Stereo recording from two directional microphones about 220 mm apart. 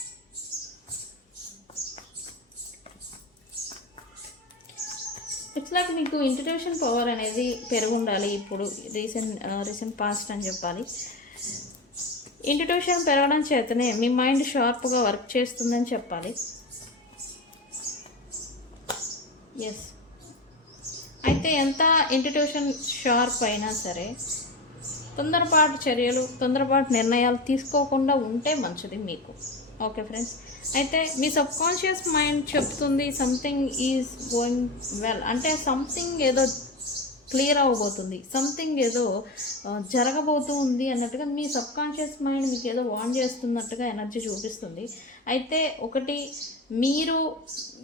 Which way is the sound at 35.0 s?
35° left (ahead or behind).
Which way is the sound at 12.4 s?
40° left (ahead or behind).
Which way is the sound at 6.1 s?
40° left (ahead or behind).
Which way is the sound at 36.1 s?
45° left (ahead or behind).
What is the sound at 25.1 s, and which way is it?
A woman's voice, 40° left (ahead or behind).